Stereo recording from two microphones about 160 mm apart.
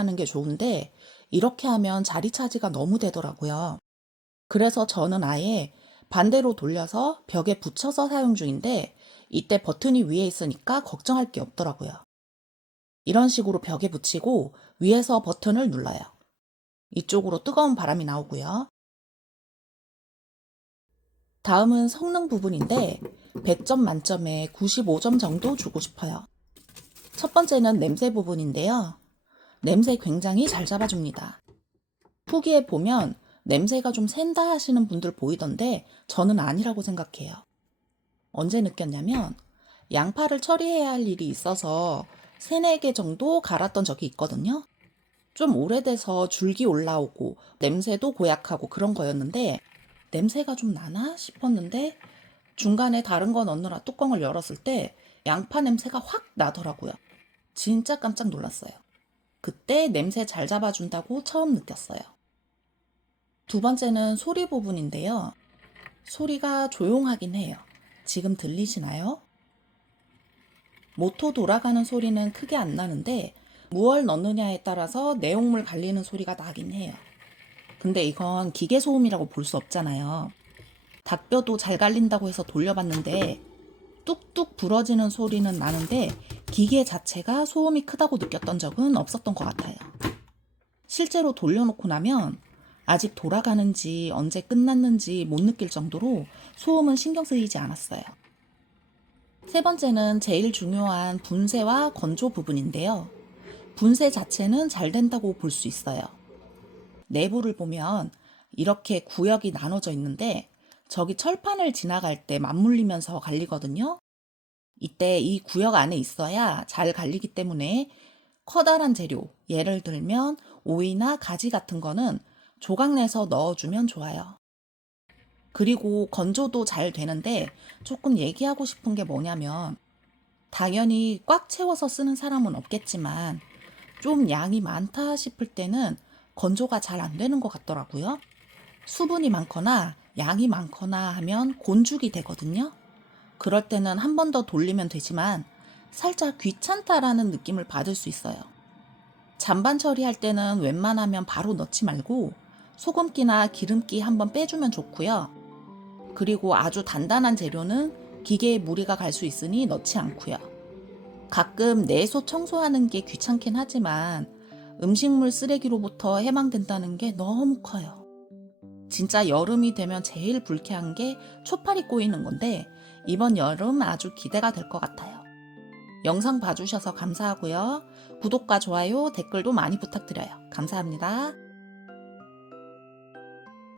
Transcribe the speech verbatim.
하는 게 좋은데 이렇게 하면 자리 차지가 너무 되더라고요. 그래서 저는 아예 반대로 돌려서 벽에 붙여서 사용 중인데 이때 버튼이 위에 있으니까 걱정할 게 없더라고요. 이런 식으로 벽에 붙이고 위에서 버튼을 눌러요. 이쪽으로 뜨거운 바람이 나오고요. 다음은 성능 부분인데 백 점 만점에 구십오 점 정도 주고 싶어요. 첫 번째는 냄새 부분인데요. 냄새 굉장히 잘 잡아줍니다. 후기에 보면 냄새가 좀 샌다 하시는 분들 보이던데 저는 아니라고 생각해요. 언제 느꼈냐면 양파를 처리해야 할 일이 있어서 세네 개 정도 갈았던 적이 있거든요. 좀 오래돼서 줄기 올라오고 냄새도 고약하고 그런 거였는데 냄새가 좀 나나 싶었는데 중간에 다른 거 넣느라 뚜껑을 열었을 때 양파 냄새가 확 나더라고요. 진짜 깜짝 놀랐어요. 그때 냄새 잘 잡아준다고 처음 느꼈어요. 두 번째는 소리 부분인데요. 소리가 조용하긴 해요. 지금 들리시나요? 모터 돌아가는 소리는 크게 안 나는데 무얼 넣느냐에 따라서 내용물 갈리는 소리가 나긴 해요. 근데 이건 기계 소음이라고 볼 수 없잖아요. 닭뼈도 잘 갈린다고 해서 돌려봤는데 뚝뚝 부러지는 소리는 나는데 기계 자체가 소음이 크다고 느꼈던 적은 없었던 것 같아요. 실제로 돌려놓고 나면 아직 돌아가는지 언제 끝났는지 못 느낄 정도로 소음은 신경 쓰이지 않았어요. 세 번째는 제일 중요한 분쇄와 건조 부분인데요. 분쇄 자체는 잘 된다고 볼 수 있어요. 내부를 보면 이렇게 구역이 나눠져 있는데 저기 철판을 지나갈 때 맞물리면서 갈리거든요. 이때 이 구역 안에 있어야 잘 갈리기 때문에 커다란 재료, 예를 들면 오이나 가지 같은 거는 조각 내서 넣어주면 좋아요. 그리고 건조도 잘 되는데 조금 얘기하고 싶은 게 뭐냐면 당연히 꽉 채워서 쓰는 사람은 없겠지만 좀 양이 많다 싶을 때는 건조가 잘 안 되는 것 같더라고요. 수분이 많거나 양이 많거나 하면 곤죽이 되거든요. 그럴 때는 한 번 더 돌리면 되지만 살짝 귀찮다라는 느낌을 받을 수 있어요. 잔반 처리할 때는 웬만하면 바로 넣지 말고 소금기나 기름기 한번 빼주면 좋고요. 그리고 아주 단단한 재료는 기계에 무리가 갈 수 있으니 넣지 않고요. 가끔 내소 청소하는 게 귀찮긴 하지만 음식물 쓰레기로부터 해방된다는 게 너무 커요. 진짜 여름이 되면 제일 불쾌한 게 초파리 꼬이는 건데 이번 여름 아주 기대가 될 것 같아요. 영상 봐주셔서 감사하고요. 구독과 좋아요, 댓글도 많이 부탁드려요. 감사합니다.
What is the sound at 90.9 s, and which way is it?
Speech, 40° right (ahead or behind).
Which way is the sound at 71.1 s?
35° right (ahead or behind).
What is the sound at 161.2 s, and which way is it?
Speech, 35° right (ahead or behind).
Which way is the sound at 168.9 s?
30° right (ahead or behind).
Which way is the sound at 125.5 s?
35° right (ahead or behind).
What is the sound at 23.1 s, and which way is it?
Speech, 30° right (ahead or behind).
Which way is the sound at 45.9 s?
30° right (ahead or behind).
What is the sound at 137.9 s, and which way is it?
Speech, 35° right (ahead or behind).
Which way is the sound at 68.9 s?
40° right (ahead or behind).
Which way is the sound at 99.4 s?
40° right (ahead or behind).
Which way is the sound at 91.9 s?
40° right (ahead or behind).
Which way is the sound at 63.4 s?
35° right (ahead or behind).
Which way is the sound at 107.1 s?
35° right (ahead or behind).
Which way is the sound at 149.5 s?
35° right (ahead or behind).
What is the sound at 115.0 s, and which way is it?
Speech, 35° right (ahead or behind).